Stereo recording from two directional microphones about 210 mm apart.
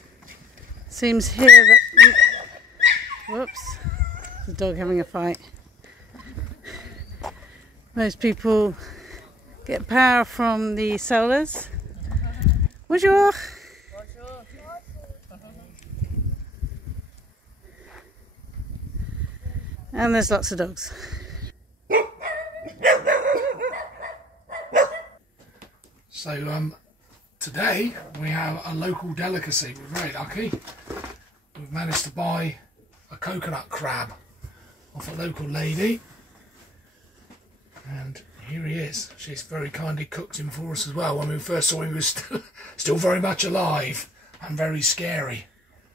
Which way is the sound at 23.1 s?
40° right (ahead or behind).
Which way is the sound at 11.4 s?
5° left (ahead or behind).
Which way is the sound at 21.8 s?
40° right (ahead or behind).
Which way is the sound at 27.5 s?
10° left (ahead or behind).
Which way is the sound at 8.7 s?
Centre (ahead or behind).